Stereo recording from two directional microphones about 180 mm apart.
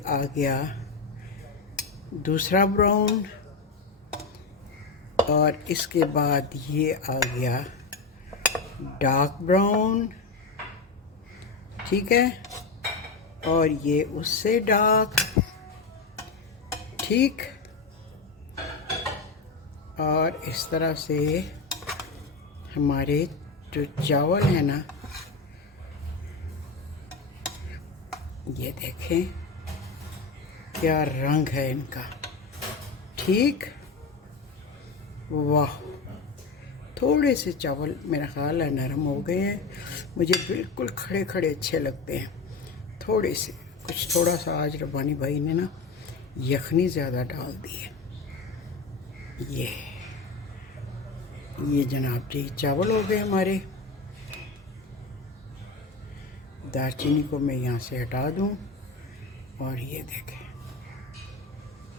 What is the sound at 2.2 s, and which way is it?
Speech, 50° left (ahead or behind).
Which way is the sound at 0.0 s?
50° left (ahead or behind).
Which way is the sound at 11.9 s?
55° left (ahead or behind).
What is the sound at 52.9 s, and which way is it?
Speech, 40° left (ahead or behind).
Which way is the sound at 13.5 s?
45° left (ahead or behind).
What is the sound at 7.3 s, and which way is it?
Speech, 45° left (ahead or behind).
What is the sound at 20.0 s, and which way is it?
Cutlery, 65° left (ahead or behind).